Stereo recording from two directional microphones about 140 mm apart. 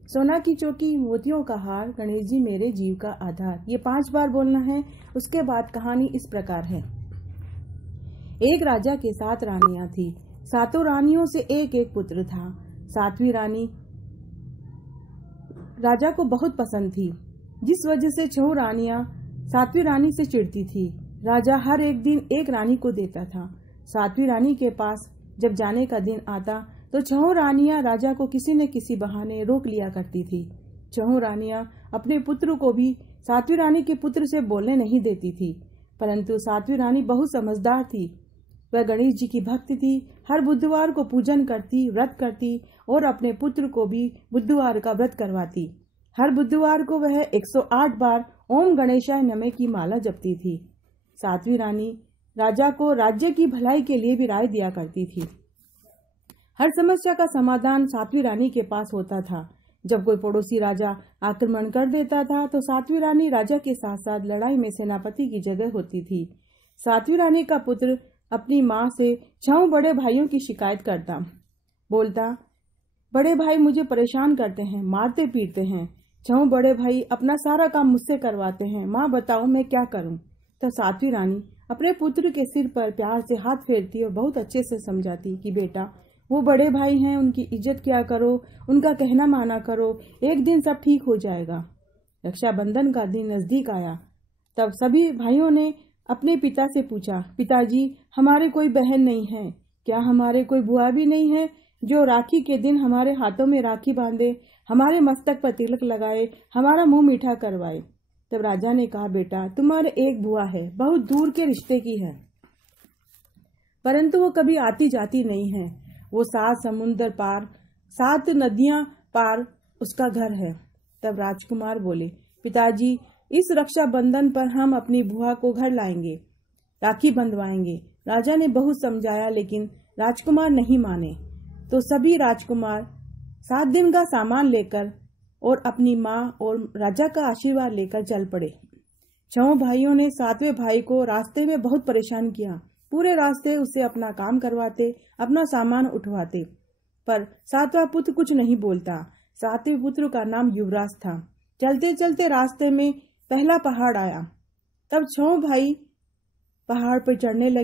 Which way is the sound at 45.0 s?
30° right (ahead or behind).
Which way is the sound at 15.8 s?
30° right (ahead or behind).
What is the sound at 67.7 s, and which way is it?
A woman's voice, 35° right (ahead or behind).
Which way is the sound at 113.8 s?
30° right (ahead or behind).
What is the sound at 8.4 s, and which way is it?
A woman's voice, 35° right (ahead or behind).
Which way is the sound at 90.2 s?
35° right (ahead or behind).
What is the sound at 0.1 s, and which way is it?
A woman's voice, 25° right (ahead or behind).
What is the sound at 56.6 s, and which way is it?
A woman's voice, 35° right (ahead or behind).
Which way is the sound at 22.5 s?
35° right (ahead or behind).